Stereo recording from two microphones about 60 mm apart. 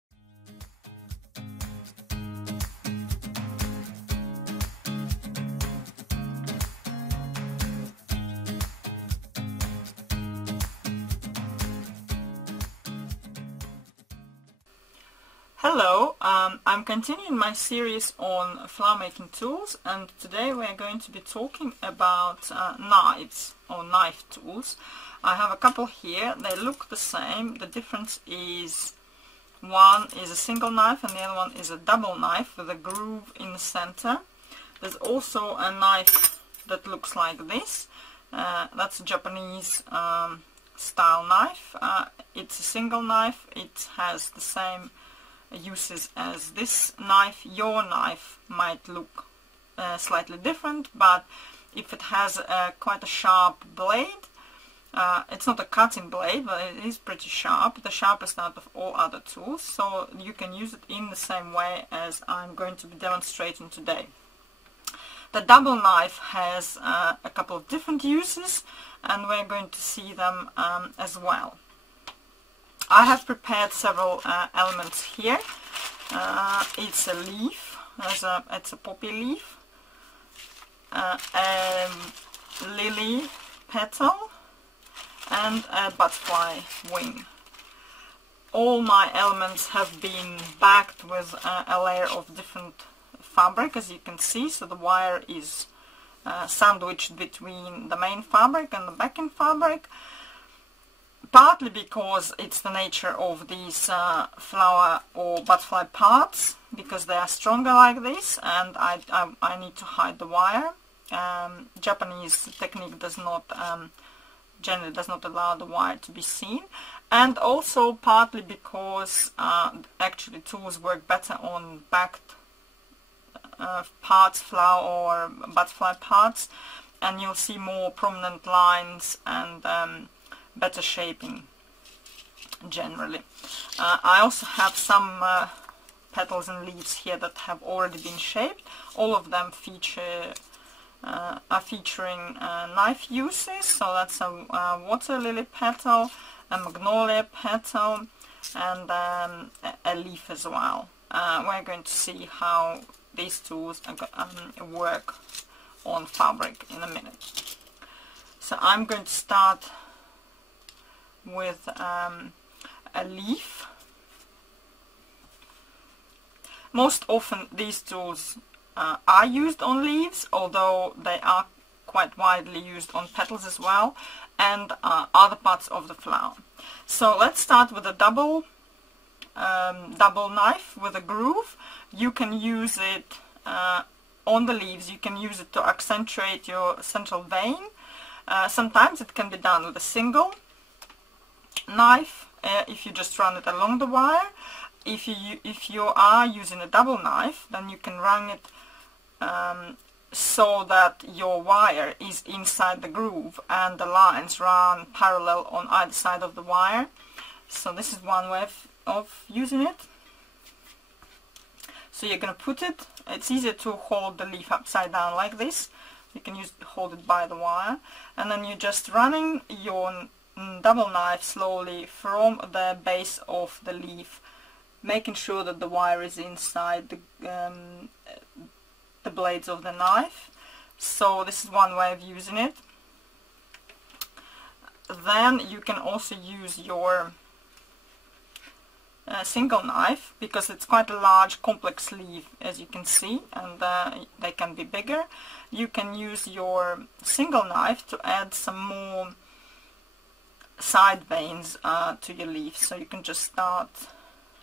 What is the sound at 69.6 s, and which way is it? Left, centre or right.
Speech, right.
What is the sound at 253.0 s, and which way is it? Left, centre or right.
A woman's voice, centre.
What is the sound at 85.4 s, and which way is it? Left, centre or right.
Speech, centre.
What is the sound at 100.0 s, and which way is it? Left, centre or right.
Speech, centre.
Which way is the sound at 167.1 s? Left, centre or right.
Centre.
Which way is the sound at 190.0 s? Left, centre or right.
Centre.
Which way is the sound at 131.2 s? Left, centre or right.
Centre.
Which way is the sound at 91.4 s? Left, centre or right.
Centre.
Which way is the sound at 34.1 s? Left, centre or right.
Right.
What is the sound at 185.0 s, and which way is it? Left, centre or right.
Speech, centre.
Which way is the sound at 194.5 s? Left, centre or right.
Centre.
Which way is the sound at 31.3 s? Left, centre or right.
Centre.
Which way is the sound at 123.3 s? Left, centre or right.
Centre.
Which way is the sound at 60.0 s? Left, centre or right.
Right.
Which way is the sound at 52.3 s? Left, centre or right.
Right.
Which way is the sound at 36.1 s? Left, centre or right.
Right.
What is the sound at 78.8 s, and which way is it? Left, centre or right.
Speech, centre.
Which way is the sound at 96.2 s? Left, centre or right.
Centre.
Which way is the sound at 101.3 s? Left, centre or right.
Centre.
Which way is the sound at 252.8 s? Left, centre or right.
Centre.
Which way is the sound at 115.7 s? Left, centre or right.
Centre.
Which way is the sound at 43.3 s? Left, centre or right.
Right.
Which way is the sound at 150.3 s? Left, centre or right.
Centre.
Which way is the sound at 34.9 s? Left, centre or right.
Right.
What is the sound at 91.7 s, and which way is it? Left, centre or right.
Speech, centre.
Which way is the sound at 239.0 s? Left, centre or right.
Centre.